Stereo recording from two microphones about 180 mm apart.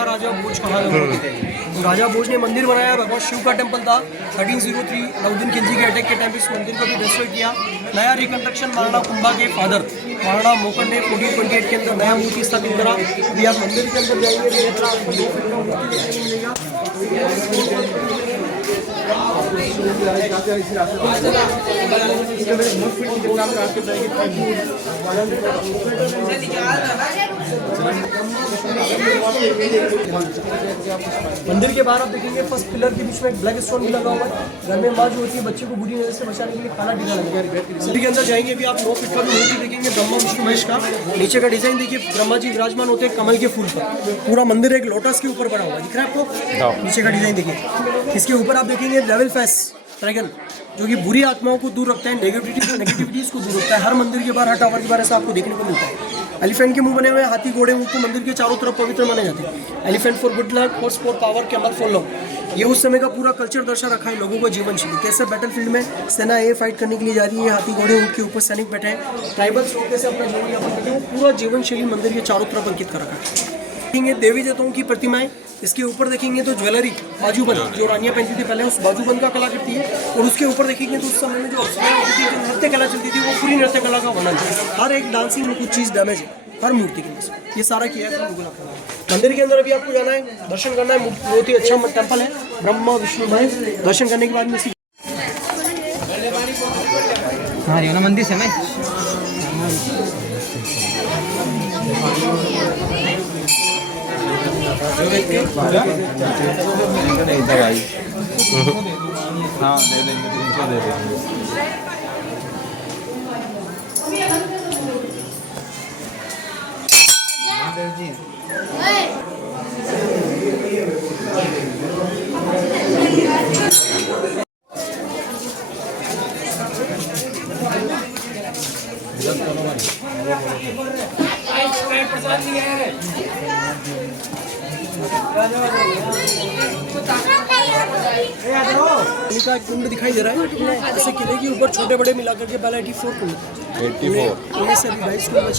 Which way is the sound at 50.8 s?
65° left (ahead or behind).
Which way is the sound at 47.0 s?
70° left (ahead or behind).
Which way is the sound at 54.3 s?
60° left (ahead or behind).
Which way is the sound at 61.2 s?
70° left (ahead or behind).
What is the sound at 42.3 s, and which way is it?
A man's voice, 70° left (ahead or behind).